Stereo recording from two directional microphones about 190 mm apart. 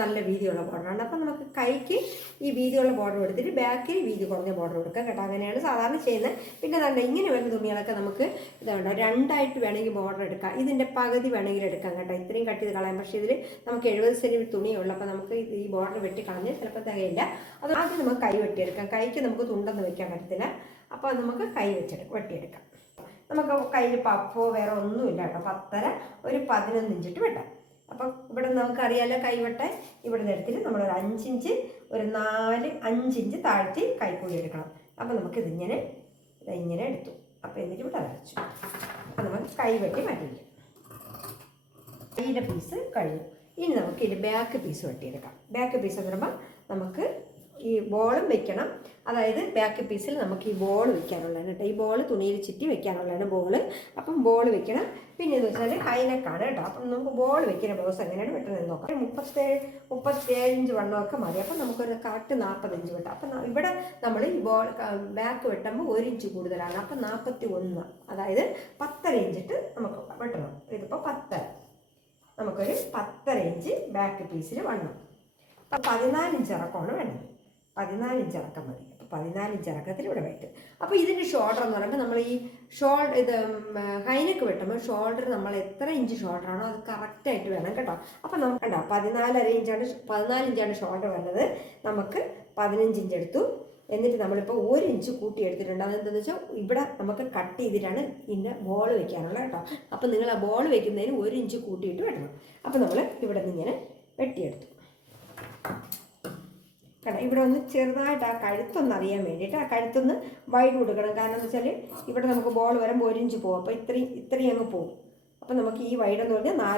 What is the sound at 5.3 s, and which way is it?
A woman's voice, 15° left (ahead or behind).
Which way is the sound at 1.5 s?
15° left (ahead or behind).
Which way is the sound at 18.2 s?
15° left (ahead or behind).